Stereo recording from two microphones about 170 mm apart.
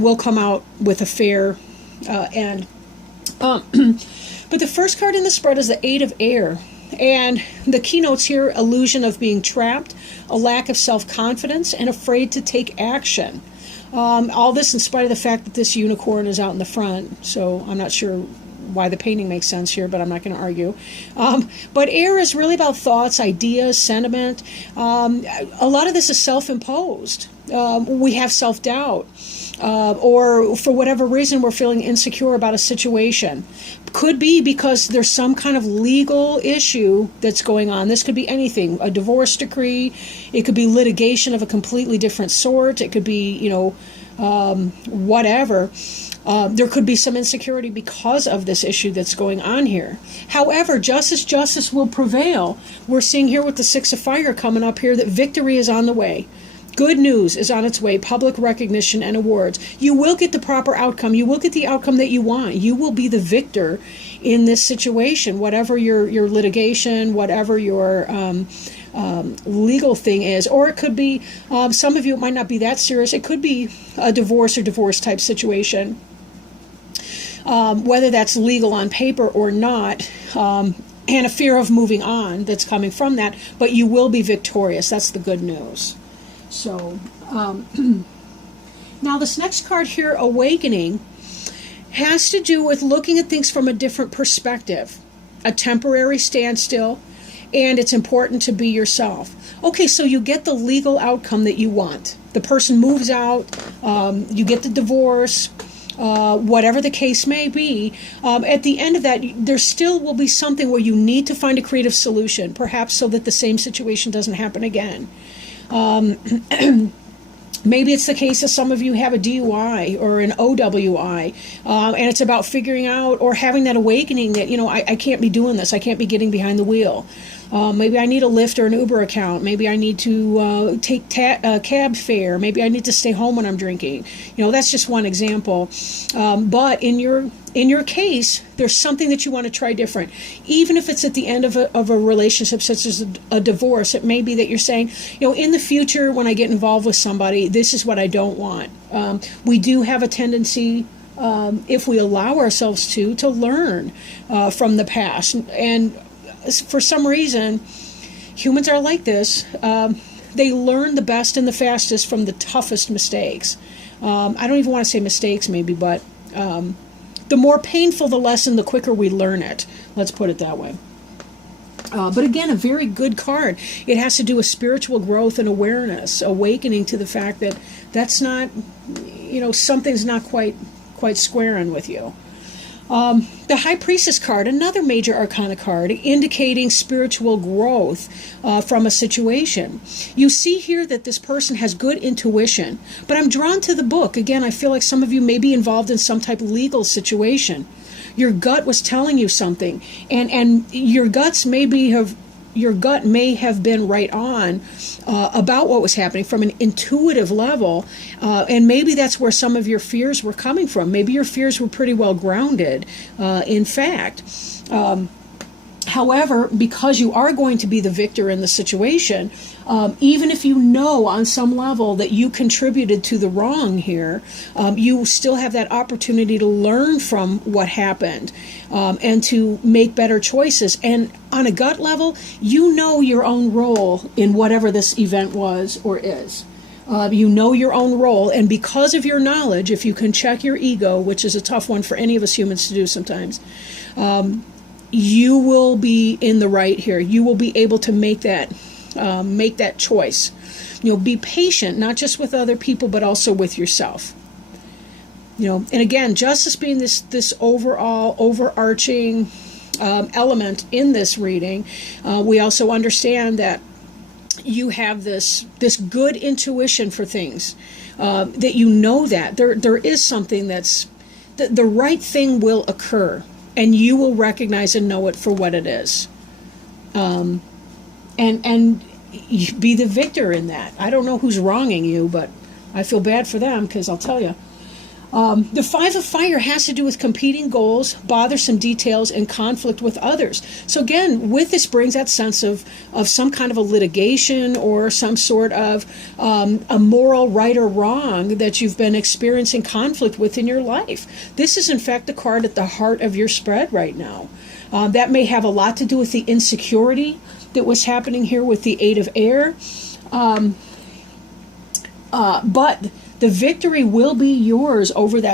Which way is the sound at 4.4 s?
45° left (ahead or behind).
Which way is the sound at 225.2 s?
45° left (ahead or behind).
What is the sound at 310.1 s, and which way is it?
Speech, 35° left (ahead or behind).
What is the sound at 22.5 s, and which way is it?
Speech, 40° left (ahead or behind).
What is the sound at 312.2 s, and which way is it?
Speech, 30° left (ahead or behind).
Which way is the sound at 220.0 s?
25° left (ahead or behind).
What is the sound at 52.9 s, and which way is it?
Speech, 45° left (ahead or behind).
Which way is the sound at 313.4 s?
45° left (ahead or behind).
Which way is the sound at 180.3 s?
50° left (ahead or behind).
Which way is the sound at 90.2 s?
50° left (ahead or behind).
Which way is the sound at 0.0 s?
45° left (ahead or behind).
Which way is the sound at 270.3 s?
50° left (ahead or behind).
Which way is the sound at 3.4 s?
30° left (ahead or behind).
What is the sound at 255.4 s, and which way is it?
Speech, 50° left (ahead or behind).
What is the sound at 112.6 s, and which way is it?
Speech, 45° left (ahead or behind).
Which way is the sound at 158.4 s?
50° left (ahead or behind).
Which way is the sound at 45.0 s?
45° left (ahead or behind).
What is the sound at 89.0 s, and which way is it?
A woman's voice, 25° left (ahead or behind).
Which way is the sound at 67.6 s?
45° left (ahead or behind).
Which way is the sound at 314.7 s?
30° left (ahead or behind).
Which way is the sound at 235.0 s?
30° left (ahead or behind).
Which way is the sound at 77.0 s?
45° left (ahead or behind).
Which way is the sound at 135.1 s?
45° left (ahead or behind).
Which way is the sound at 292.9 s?
40° left (ahead or behind).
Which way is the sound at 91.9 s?
45° left (ahead or behind).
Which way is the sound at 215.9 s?
30° left (ahead or behind).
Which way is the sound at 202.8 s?
45° left (ahead or behind).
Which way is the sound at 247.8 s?
50° left (ahead or behind).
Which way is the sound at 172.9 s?
40° left (ahead or behind).